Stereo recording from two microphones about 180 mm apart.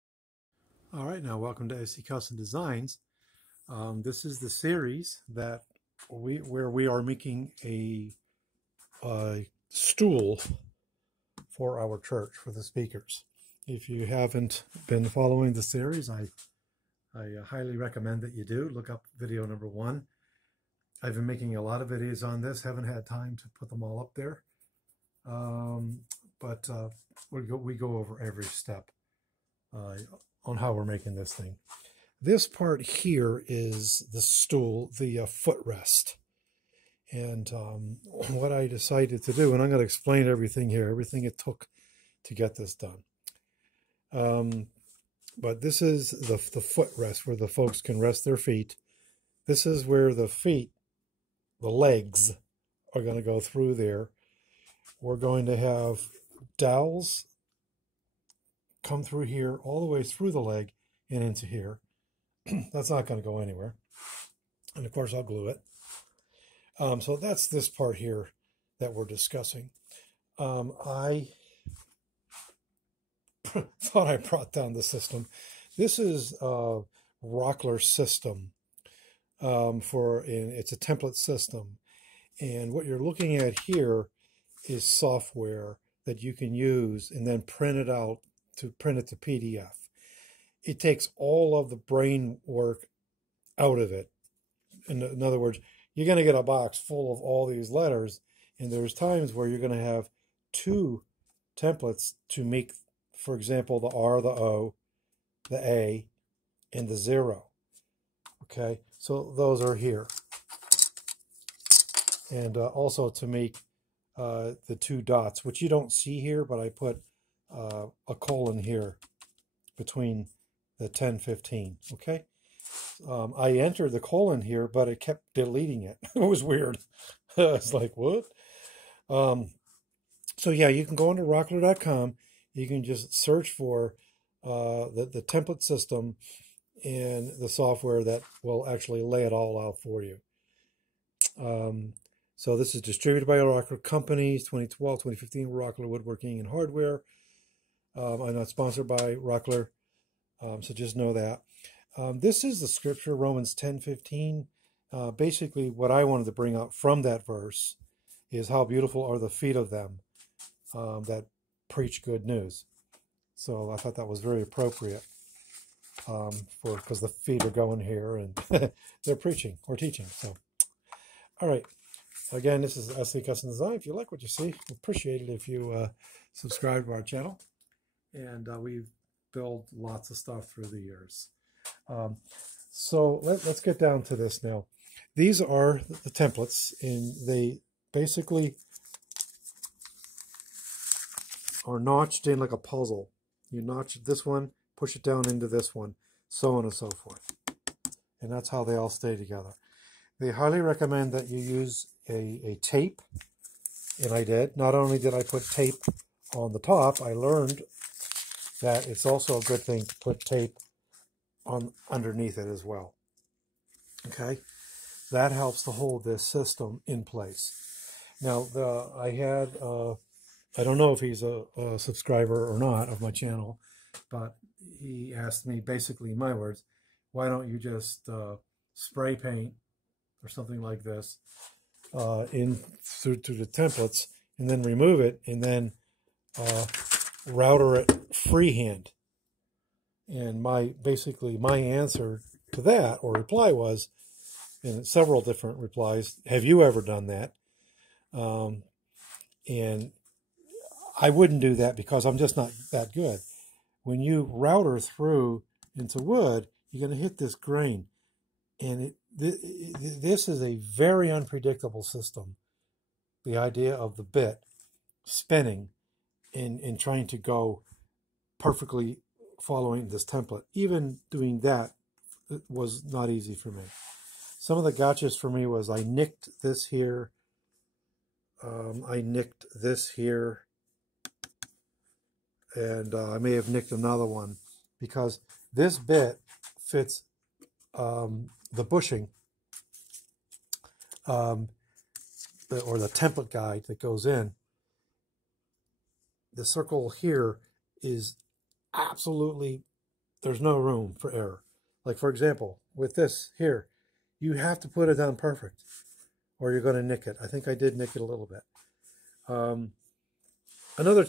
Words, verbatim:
All right, now welcome to S C Custom Designs. Um, this is the series that we where we are making a, a stool for our church, for the speakers. If you haven't been following the series, I I highly recommend that you do. Look up video number one. I've been making a lot of videos on this. Haven't had time to put them all up there, um, but uh, we go we go over every step Uh, on how we're making this thing. This part here is the stool, the uh, footrest. And um, what I decided to do, and I'm going to explain everything here, everything it took to get this done. Um, but this is the, the footrest where the folks can rest their feet. This is where the feet, the legs, are going to go through there. We're going to have dowels come through here, all the way through the leg and into here. That's not going to go anywhere. And of course, I'll glue it. Um, so that's this part here that we're discussing. Um, I thought I brought down the system. This is a Rockler system. Um, for and it's a template system. And what you're looking at here is software that you can use and then print it out to print it to P D F. It takes all of the brain work out of it. In, in other words, you're going to get a box full of all these letters, and there's times where you're going to have two templates to make, for example, the R, the O, the A, and the zero. Okay, so those are here. And uh, also to make uh, the two dots, which you don't see here, but I put Uh, a colon here between the ten fifteen. Okay, um, I entered the colon here, but it kept deleting it. It was weird. It's like, what? Um, so yeah, you can go into rockler dot com. You can just search for uh, the, the template system and the software that will actually lay it all out for you. Um, so this is distributed by Rockler Companies, twenty twelve, twenty fifteen, Rockler Woodworking and Hardware. Um, I'm not sponsored by Rockler, um, so just know that. Um, this is the scripture, Romans ten fifteen. Uh, basically, what I wanted to bring out from that verse is how beautiful are the feet of them um, that preach good news. So I thought that was very appropriate. um, for because the feet are going here and they're preaching or teaching. So, all right. Again, this is S C Custom Design. If you like what you see, we appreciate it if you uh, subscribe to our channel. And uh, we build lots of stuff through the years. Um, so let, let's get down to this now. These are the templates, and they basically are notched in like a puzzle. You notch this one, push it down into this one, so on and so forth. And that's how they all stay together. They highly recommend that you use a, a tape, and I did. Not only did I put tape on the top, I learned that it's also a good thing to put tape on underneath it as well. Okay, that helps to hold this system in place. Now, the, I had, uh, I don't know if he's a, a subscriber or not of my channel, but he asked me, basically in my words, why don't you just uh, spray paint or something like this uh, in through to the templates and then remove it and then uh, router it freehand. And my basically my answer to that or reply was, and several different replies, have you ever done that? Um, and I wouldn't do that because I'm just not that good. When you router through into wood, you're going to hit this grain. And it, th this is a very unpredictable system. The idea of the bit spinning and, and trying to go perfectly following this template. Even doing that was not easy for me. Some of the gotchas for me was I nicked this here. Um, I nicked this here. And uh, I may have nicked another one because this bit fits um, the bushing um, or the template guide that goes in. The circle here is absolutely, there's no room for error. Like for example, with this here, you have to put it down perfect or you're going to nick it. I think I did nick it a little bit. Um, another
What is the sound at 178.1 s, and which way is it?
Speech, 15° right (ahead or behind).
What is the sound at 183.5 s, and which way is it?
Speech, 45° right (ahead or behind).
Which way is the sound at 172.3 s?
45° right (ahead or behind).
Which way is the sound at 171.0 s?
45° right (ahead or behind).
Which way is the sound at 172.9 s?
30° right (ahead or behind).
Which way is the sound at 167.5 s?
45° right (ahead or behind).